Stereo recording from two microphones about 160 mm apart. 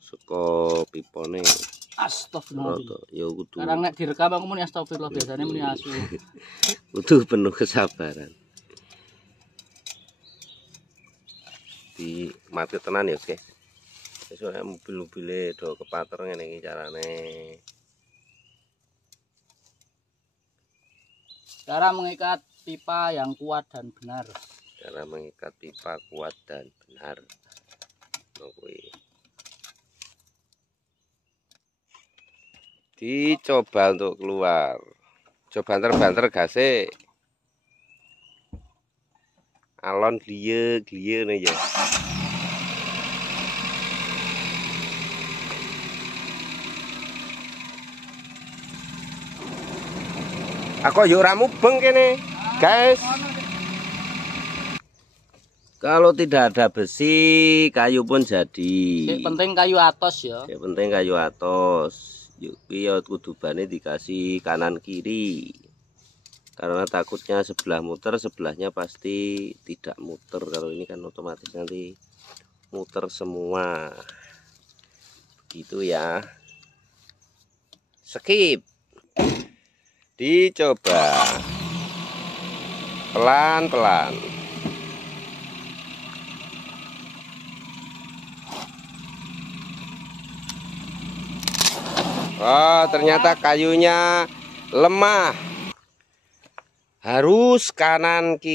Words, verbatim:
saka pipone. Astagfirullah. Ya kudu. Karang nek direkam aku muni astagfirullah biasane muni asu. Kudu penuh kesabaran. Di mati tenan ya, guys. Soalnya mobil-mobile do kepater ngene iki carane. Cara mengikat pipa yang kuat dan benar. Cara mengikat pipa kuat dan benar. Oke. Dicoba untuk keluar. Coba banter-banter gasnya. Alon gliye-gliye nih ya. Aku yuk ramu beng kene, guys. Kalau tidak ada besi, kayu pun jadi. Yang penting kayu atos ya. Yang penting kayu atos. Yuk, piye kudubane dikasih kanan kiri. Karena takutnya sebelah muter, sebelahnya pasti tidak muter. Kalau ini kan otomatis nanti muter semua. Gitu ya. Skip. Dicoba pelan-pelan. Oh, ternyata kayunya lemah. Harus kanan kiri.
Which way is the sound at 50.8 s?
15° right (ahead or behind).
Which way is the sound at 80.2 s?
5° right (ahead or behind).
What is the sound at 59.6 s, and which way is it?
Speech, 20° right (ahead or behind).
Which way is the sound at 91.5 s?
Centre (ahead or behind).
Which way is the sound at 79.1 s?
90° left.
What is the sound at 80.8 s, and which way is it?
Speech, 5° left (ahead or behind).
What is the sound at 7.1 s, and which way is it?
Speech, 30° left (ahead or behind).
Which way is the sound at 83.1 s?
5° right (ahead or behind).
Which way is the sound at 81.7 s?
35° left (ahead or behind).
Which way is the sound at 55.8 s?
5° right (ahead or behind).